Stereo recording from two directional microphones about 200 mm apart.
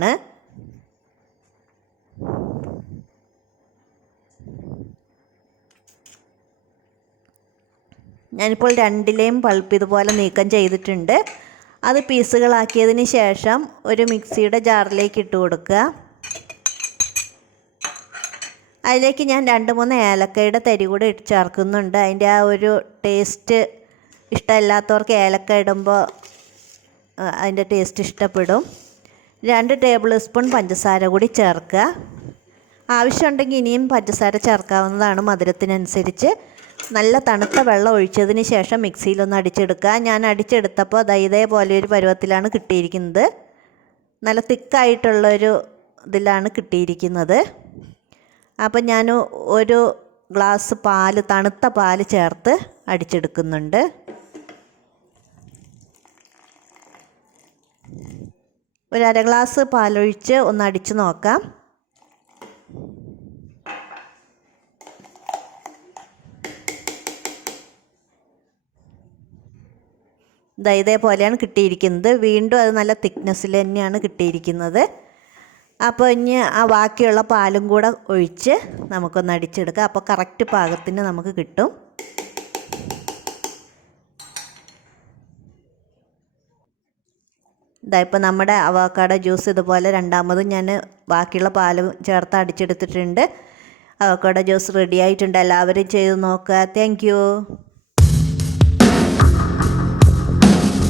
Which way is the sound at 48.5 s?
50° right (ahead or behind).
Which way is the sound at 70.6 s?
50° right (ahead or behind).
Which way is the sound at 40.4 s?
50° right (ahead or behind).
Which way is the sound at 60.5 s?
50° right (ahead or behind).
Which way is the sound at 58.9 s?
50° right (ahead or behind).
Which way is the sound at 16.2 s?
5° left (ahead or behind).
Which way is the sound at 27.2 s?
50° right (ahead or behind).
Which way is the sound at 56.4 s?
10° left (ahead or behind).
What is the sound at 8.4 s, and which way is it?
Speech, 50° right (ahead or behind).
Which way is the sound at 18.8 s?
50° right (ahead or behind).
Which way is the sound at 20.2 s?
50° right (ahead or behind).